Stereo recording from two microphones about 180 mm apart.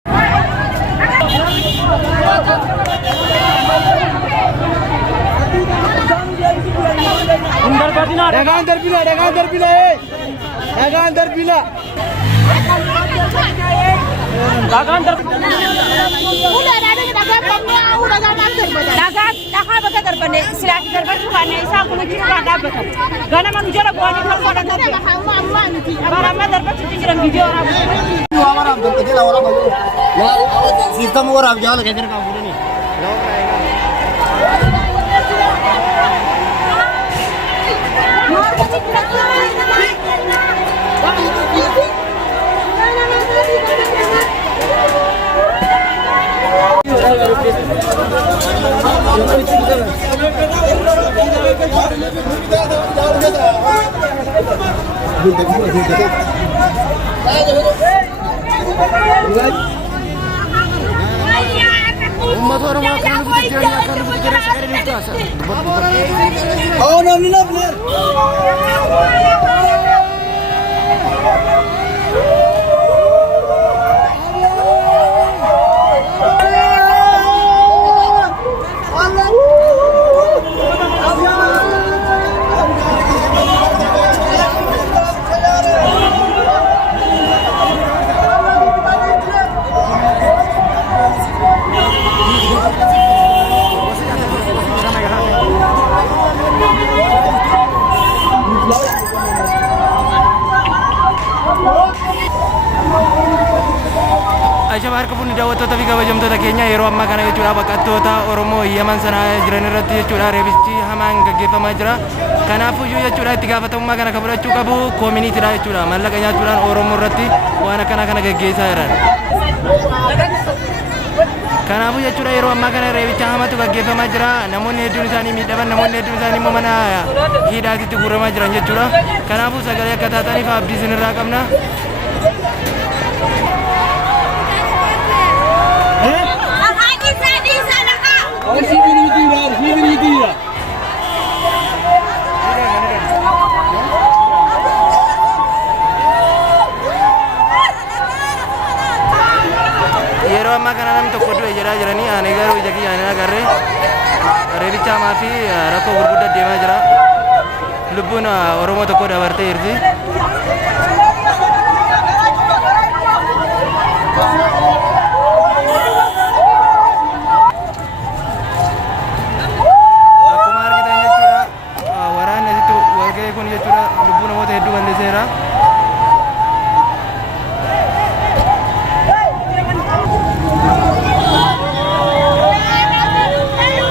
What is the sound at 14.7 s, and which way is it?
Speech, centre (ahead or behind).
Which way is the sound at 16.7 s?
25° left (ahead or behind).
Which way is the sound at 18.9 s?
10° right (ahead or behind).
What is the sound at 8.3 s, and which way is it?
A man's voice, 50° right (ahead or behind).